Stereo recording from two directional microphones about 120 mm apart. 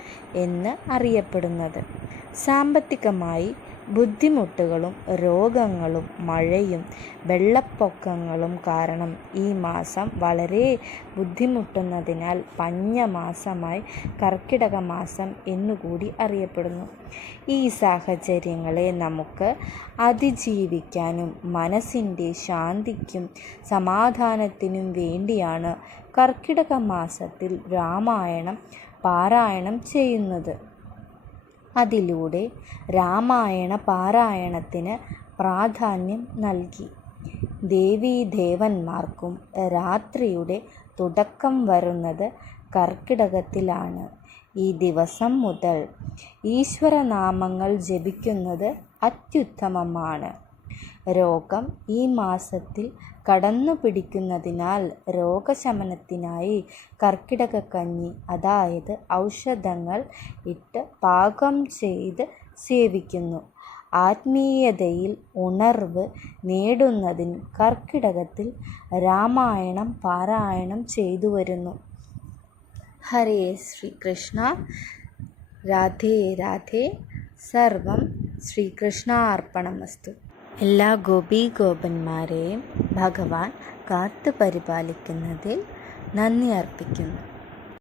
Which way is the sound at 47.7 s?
25° left (ahead or behind).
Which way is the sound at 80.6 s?
90° left.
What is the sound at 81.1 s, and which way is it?
A woman's voice, 55° left (ahead or behind).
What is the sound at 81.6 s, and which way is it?
A woman's voice, 35° left (ahead or behind).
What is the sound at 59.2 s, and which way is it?
A woman's voice, 15° left (ahead or behind).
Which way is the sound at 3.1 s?
30° left (ahead or behind).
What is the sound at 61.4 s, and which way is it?
A woman's voice, 15° left (ahead or behind).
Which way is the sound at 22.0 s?
25° left (ahead or behind).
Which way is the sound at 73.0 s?
25° left (ahead or behind).